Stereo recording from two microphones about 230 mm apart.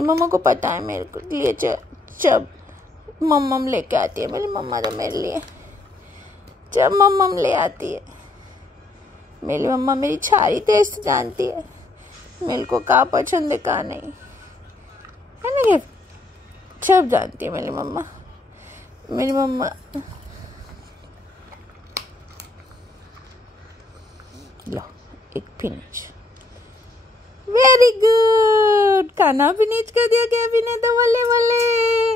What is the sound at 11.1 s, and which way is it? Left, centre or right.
Speech, centre.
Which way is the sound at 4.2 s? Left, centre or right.
Centre.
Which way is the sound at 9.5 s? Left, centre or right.
Centre.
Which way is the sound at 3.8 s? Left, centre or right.
Right.